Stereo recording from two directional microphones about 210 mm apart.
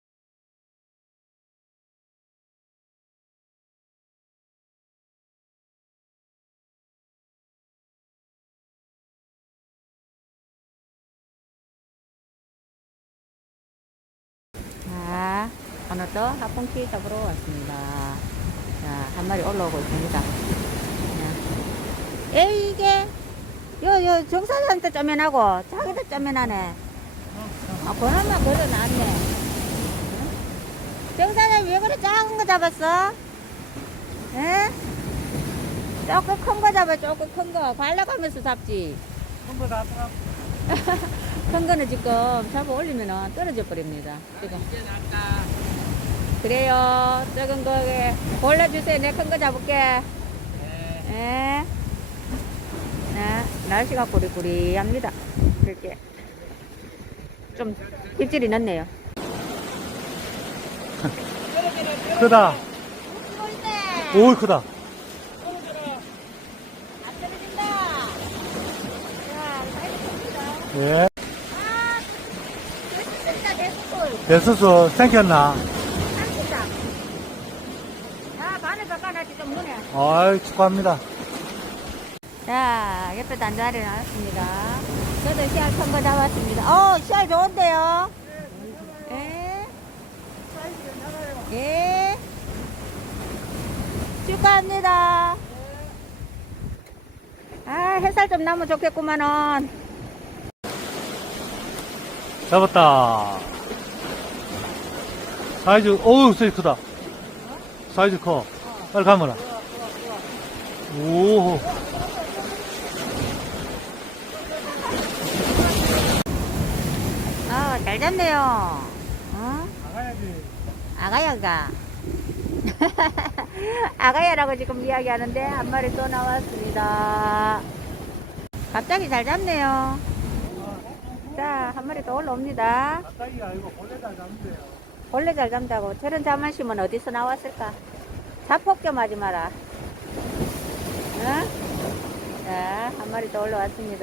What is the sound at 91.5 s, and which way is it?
Speech, 25° right (ahead or behind).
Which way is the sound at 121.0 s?
15° right (ahead or behind).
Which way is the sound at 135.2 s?
10° right (ahead or behind).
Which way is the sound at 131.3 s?
10° right (ahead or behind).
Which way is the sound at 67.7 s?
25° right (ahead or behind).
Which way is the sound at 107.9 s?
5° left (ahead or behind).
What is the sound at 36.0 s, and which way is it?
Speech, 10° right (ahead or behind).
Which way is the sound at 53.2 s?
10° right (ahead or behind).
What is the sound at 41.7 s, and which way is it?
Speech, 20° right (ahead or behind).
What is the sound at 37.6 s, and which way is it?
Speech, 25° right (ahead or behind).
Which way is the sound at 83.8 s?
20° right (ahead or behind).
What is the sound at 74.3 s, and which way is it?
Speech, 10° right (ahead or behind).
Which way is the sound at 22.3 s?
25° right (ahead or behind).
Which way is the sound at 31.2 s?
25° right (ahead or behind).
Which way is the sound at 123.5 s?
10° right (ahead or behind).